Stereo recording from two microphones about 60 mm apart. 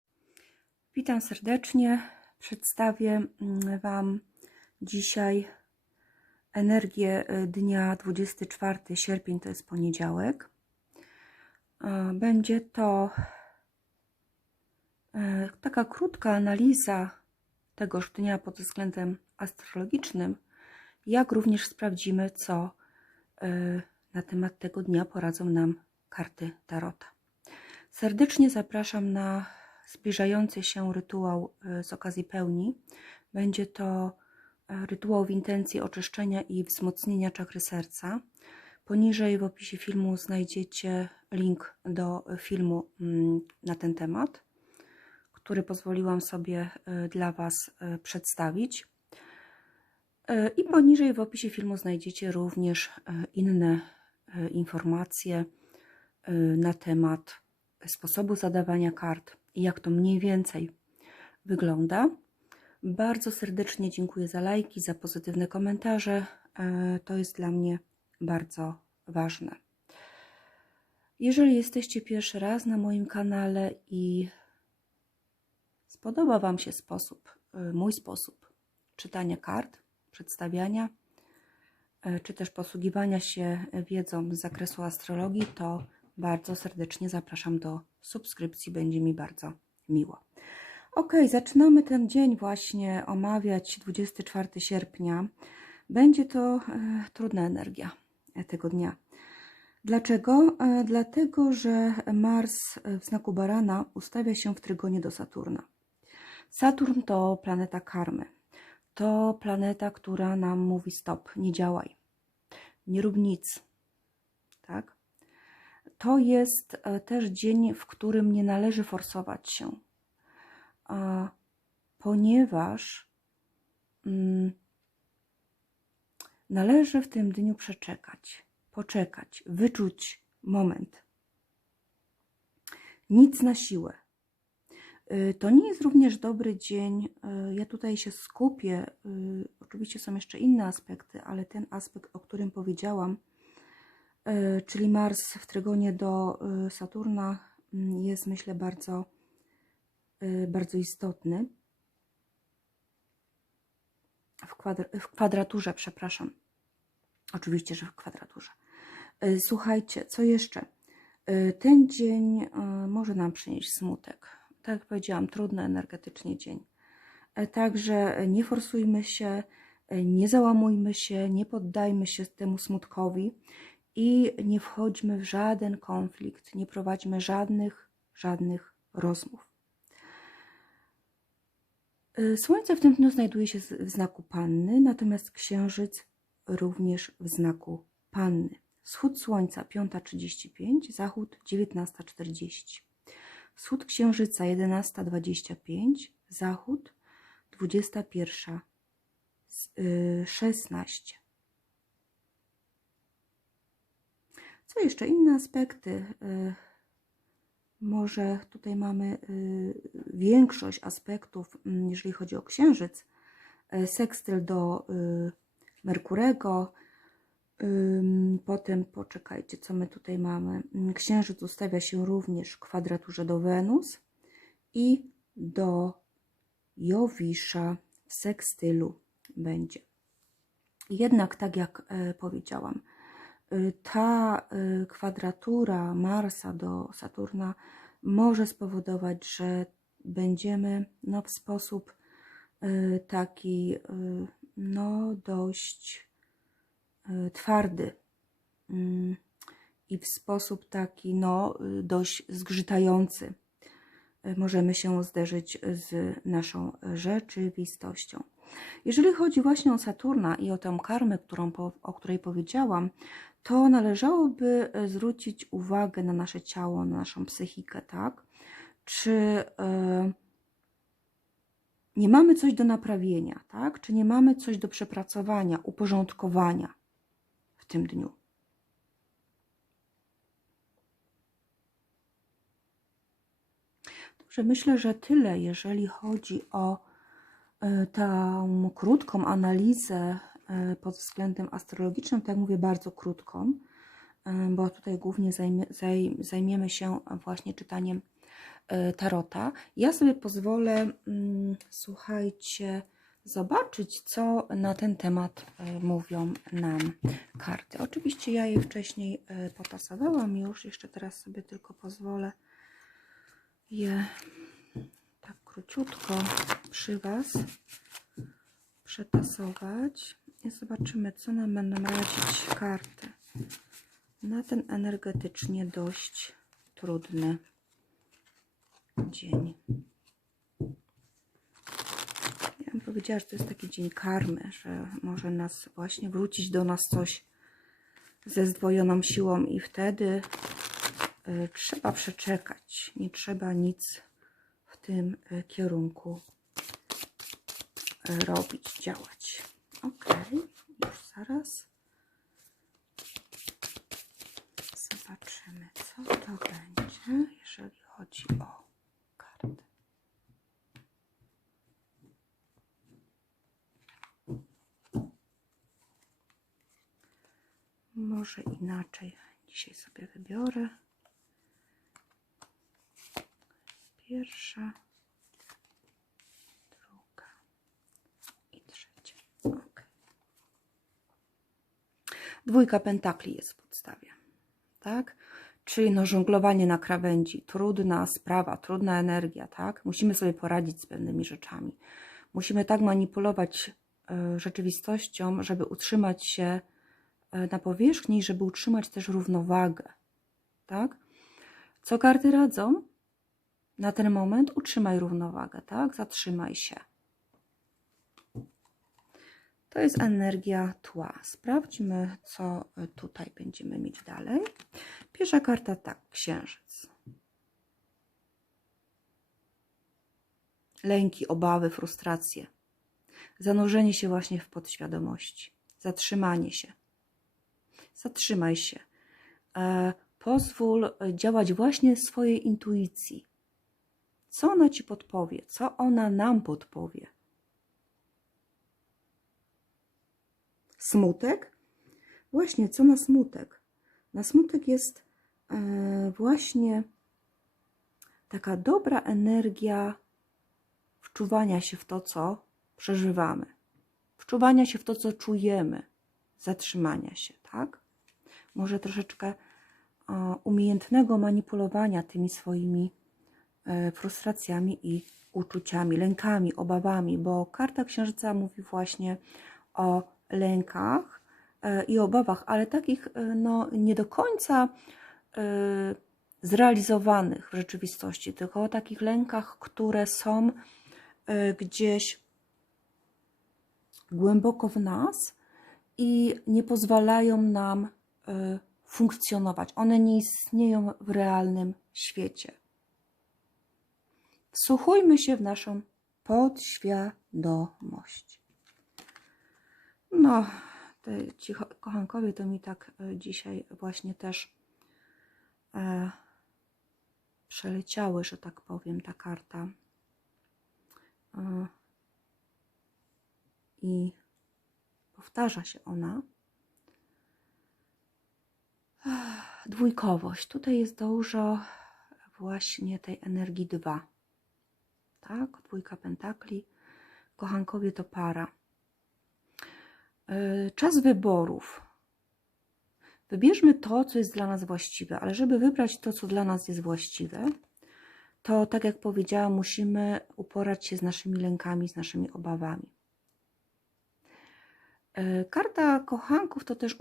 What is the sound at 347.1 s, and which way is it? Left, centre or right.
Shuffling cards, right.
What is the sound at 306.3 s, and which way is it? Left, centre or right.
Speech, centre.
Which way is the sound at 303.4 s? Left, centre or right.
Centre.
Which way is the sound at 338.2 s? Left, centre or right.
Right.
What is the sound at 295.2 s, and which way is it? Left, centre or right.
Speech, right.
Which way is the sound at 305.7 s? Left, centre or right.
Centre.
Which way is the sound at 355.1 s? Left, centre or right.
Right.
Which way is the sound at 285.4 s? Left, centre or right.
Right.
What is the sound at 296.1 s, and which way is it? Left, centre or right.
Speech, centre.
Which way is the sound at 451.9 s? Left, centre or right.
Right.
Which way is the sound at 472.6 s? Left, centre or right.
Right.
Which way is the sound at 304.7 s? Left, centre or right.
Centre.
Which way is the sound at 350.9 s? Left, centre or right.
Right.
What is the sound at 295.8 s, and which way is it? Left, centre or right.
Speech, centre.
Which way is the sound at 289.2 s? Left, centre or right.
Right.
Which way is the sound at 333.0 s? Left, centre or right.
Right.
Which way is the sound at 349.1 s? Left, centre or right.
Right.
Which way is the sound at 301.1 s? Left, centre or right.
Centre.